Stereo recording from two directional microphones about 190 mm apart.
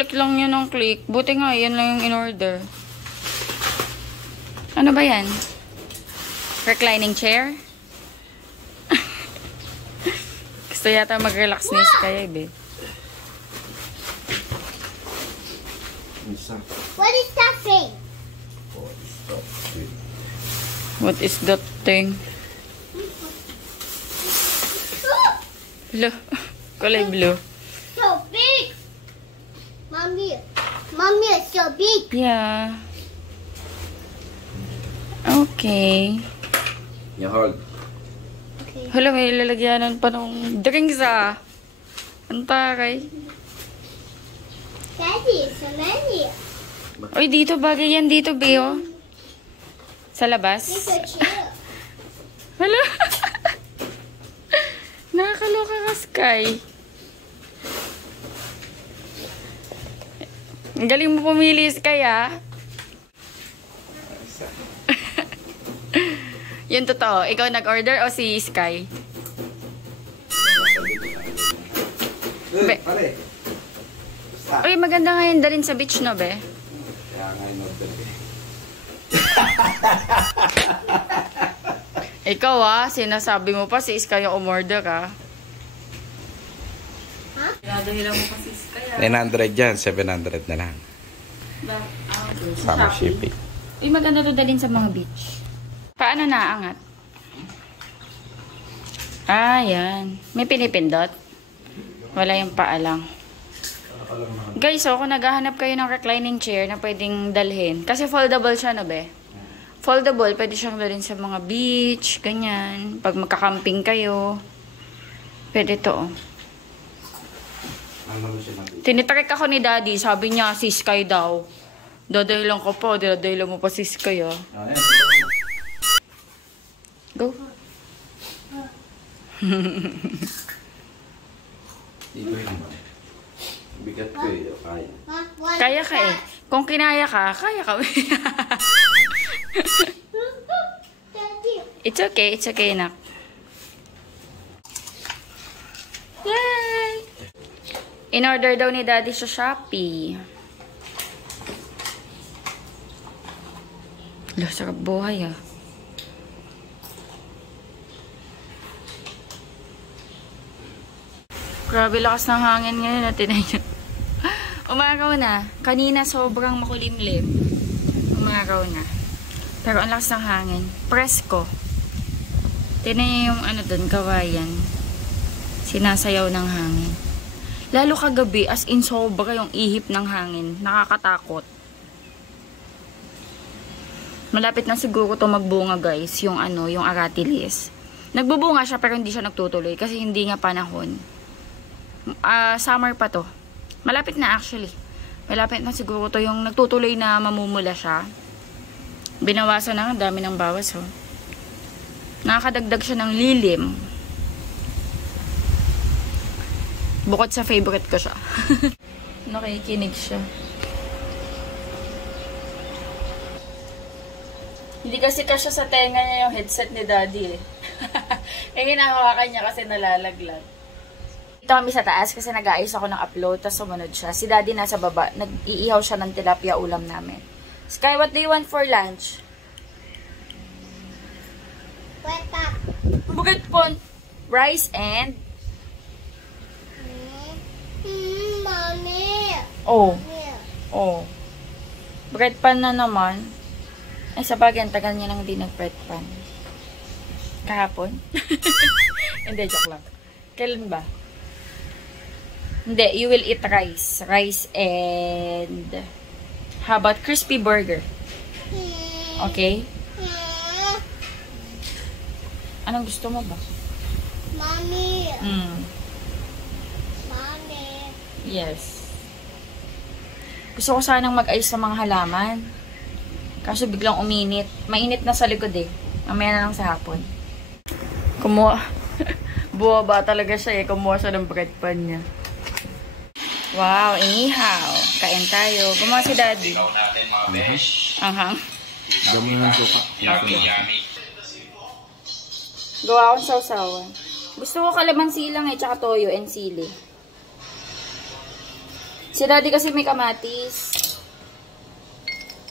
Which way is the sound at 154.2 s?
5° right (ahead or behind).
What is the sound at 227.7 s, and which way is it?
Speech, 15° right (ahead or behind).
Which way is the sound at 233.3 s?
15° right (ahead or behind).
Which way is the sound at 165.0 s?
20° left (ahead or behind).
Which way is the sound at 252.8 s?
Centre (ahead or behind).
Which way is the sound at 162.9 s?
Centre (ahead or behind).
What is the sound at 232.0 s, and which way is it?
A child's voice, 15° right (ahead or behind).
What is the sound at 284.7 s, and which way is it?
Speech, 55° right (ahead or behind).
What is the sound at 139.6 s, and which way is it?
Whimper, centre (ahead or behind).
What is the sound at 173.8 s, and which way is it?
Speech, 15° left (ahead or behind).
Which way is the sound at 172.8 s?
5° left (ahead or behind).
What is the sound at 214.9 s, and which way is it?
A woman's voice, 35° left (ahead or behind).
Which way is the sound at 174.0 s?
Centre (ahead or behind).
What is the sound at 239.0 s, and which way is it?
Babbling, 15° right (ahead or behind).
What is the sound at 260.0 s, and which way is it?
Baby cry, 30° right (ahead or behind).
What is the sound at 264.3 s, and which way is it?
Child singing, 30° right (ahead or behind).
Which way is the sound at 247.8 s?
Centre (ahead or behind).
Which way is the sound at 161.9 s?
Centre (ahead or behind).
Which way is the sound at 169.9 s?
35° left (ahead or behind).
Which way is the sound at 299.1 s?
15° right (ahead or behind).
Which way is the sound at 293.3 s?
15° right (ahead or behind).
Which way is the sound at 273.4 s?
Centre (ahead or behind).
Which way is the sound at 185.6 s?
Centre (ahead or behind).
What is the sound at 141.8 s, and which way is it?
A woman's voice, 5° right (ahead or behind).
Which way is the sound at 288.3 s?
55° right (ahead or behind).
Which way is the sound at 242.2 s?
Centre (ahead or behind).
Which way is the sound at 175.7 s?
Centre (ahead or behind).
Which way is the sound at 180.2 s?
40° left (ahead or behind).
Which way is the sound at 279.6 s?
Centre (ahead or behind).